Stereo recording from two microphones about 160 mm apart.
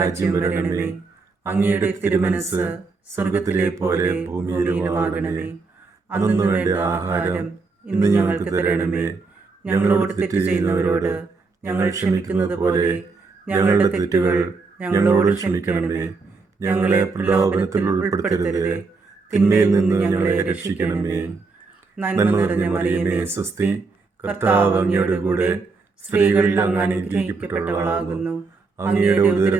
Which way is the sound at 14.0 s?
20° right (ahead or behind).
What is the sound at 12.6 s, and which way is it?
Speech, 20° right (ahead or behind).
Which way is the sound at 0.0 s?
20° right (ahead or behind).